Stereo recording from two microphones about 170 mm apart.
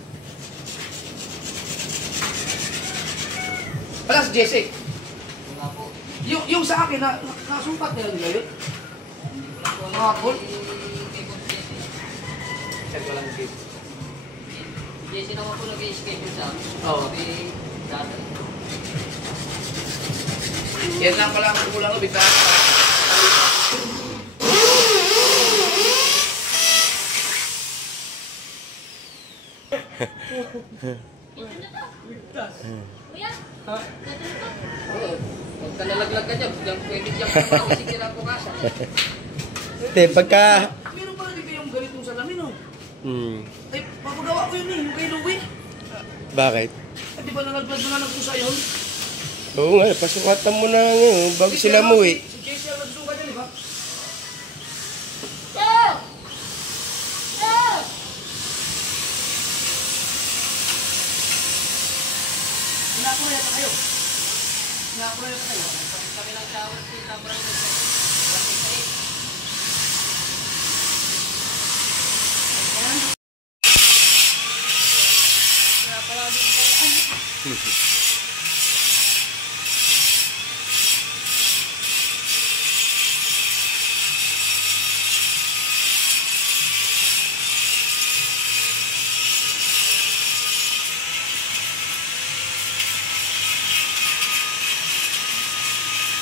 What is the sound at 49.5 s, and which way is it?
Speech, 45° right (ahead or behind).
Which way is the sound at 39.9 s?
70° right (ahead or behind).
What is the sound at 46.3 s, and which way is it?
Speech, 40° right (ahead or behind).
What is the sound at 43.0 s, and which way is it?
Speech, 35° right (ahead or behind).